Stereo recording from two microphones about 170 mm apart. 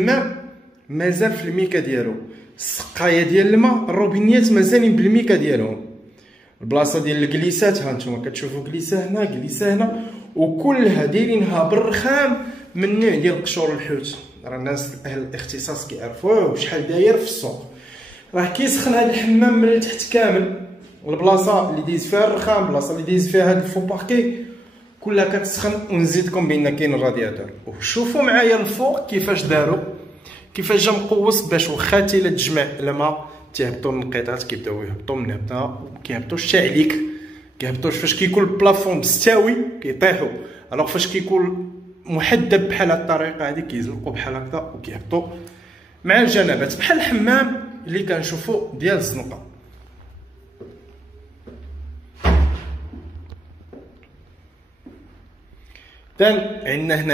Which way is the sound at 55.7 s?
15° left (ahead or behind).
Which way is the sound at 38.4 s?
5° left (ahead or behind).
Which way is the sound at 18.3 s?
10° left (ahead or behind).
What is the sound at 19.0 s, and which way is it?
A man's voice, 10° left (ahead or behind).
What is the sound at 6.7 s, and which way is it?
A woman's voice, 10° left (ahead or behind).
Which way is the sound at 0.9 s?
5° left (ahead or behind).